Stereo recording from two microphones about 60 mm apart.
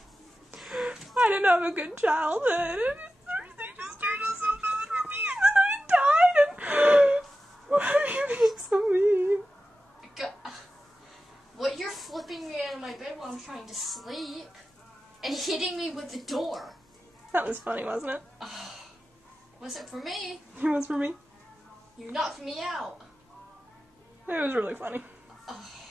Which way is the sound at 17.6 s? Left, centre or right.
Right.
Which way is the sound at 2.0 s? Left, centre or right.
Right.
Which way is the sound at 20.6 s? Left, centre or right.
Right.